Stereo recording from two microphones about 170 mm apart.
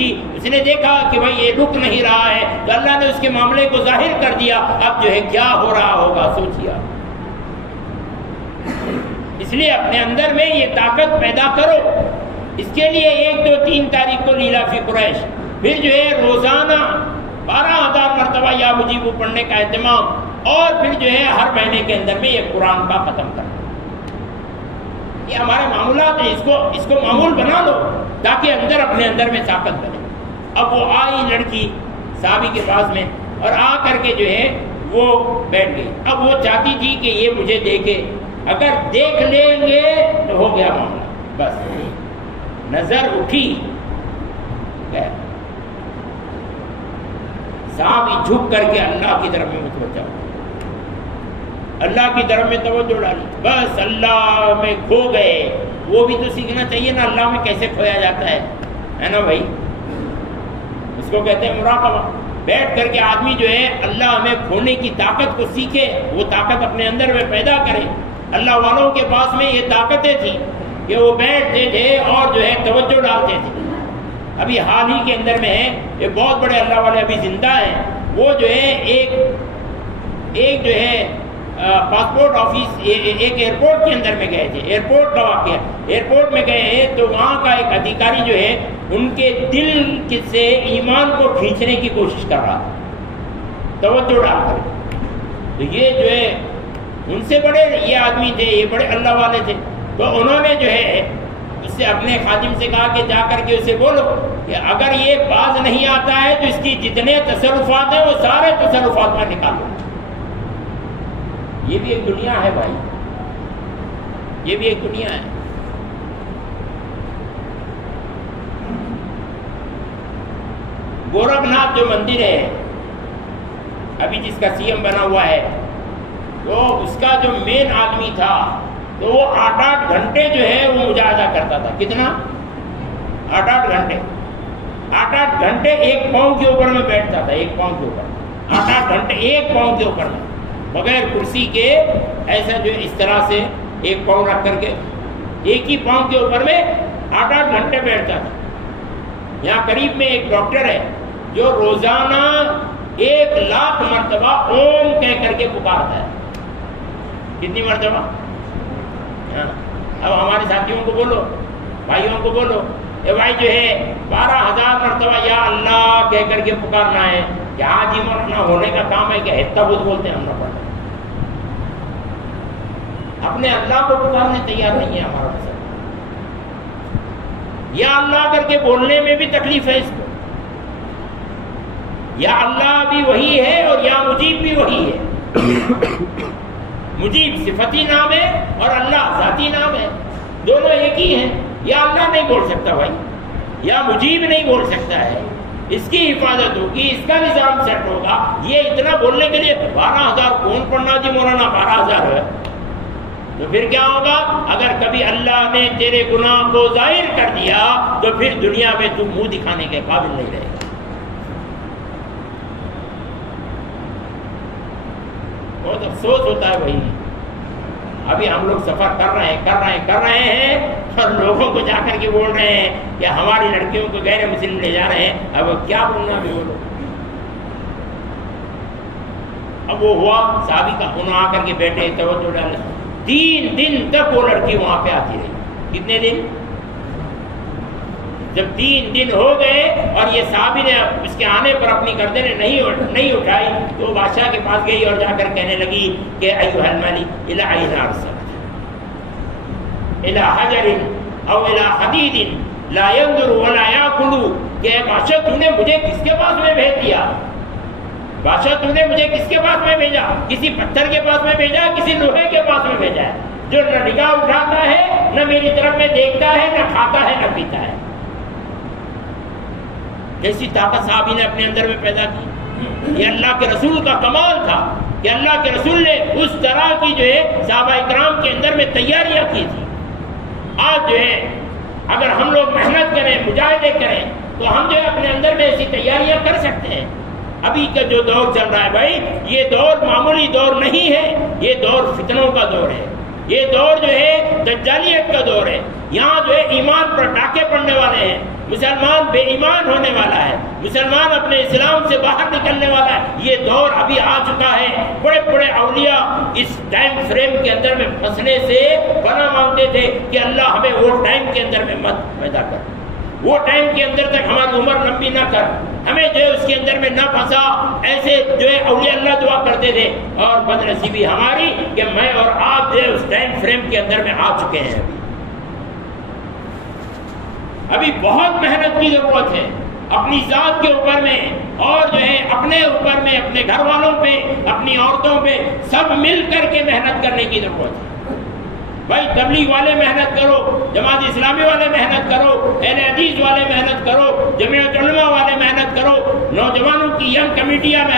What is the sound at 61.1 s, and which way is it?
Speech, 45° left (ahead or behind).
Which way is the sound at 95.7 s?
45° left (ahead or behind).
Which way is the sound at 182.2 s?
45° left (ahead or behind).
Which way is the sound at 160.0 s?
45° left (ahead or behind).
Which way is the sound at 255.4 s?
45° left (ahead or behind).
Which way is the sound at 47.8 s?
50° left (ahead or behind).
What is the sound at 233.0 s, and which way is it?
Speech, 45° left (ahead or behind).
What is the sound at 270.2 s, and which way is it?
A man's voice, 45° left (ahead or behind).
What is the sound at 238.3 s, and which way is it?
Speech, 45° left (ahead or behind).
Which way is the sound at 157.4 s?
45° left (ahead or behind).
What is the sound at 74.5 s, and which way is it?
A man's voice, 45° left (ahead or behind).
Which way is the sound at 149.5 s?
45° left (ahead or behind).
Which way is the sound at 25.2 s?
50° left (ahead or behind).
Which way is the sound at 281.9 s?
45° left (ahead or behind).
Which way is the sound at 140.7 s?
50° left (ahead or behind).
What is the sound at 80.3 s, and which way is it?
A man's voice, 45° left (ahead or behind).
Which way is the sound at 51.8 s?
45° left (ahead or behind).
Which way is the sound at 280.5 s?
45° left (ahead or behind).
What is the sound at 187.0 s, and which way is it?
A woman's voice, 45° left (ahead or behind).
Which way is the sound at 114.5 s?
45° left (ahead or behind).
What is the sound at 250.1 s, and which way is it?
Speech, 50° left (ahead or behind).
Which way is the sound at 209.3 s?
45° left (ahead or behind).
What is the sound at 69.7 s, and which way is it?
A man's voice, 50° left (ahead or behind).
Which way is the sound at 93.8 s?
45° left (ahead or behind).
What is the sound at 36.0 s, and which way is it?
A man's voice, 45° left (ahead or behind).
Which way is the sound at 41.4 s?
45° left (ahead or behind).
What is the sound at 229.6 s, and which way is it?
Speech, 50° left (ahead or behind).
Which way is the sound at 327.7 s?
45° left (ahead or behind).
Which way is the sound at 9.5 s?
50° left (ahead or behind).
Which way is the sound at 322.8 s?
45° left (ahead or behind).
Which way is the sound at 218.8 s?
50° left (ahead or behind).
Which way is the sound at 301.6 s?
45° left (ahead or behind).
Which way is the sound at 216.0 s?
45° left (ahead or behind).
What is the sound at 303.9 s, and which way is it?
A man's voice, 45° left (ahead or behind).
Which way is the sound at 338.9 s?
45° left (ahead or behind).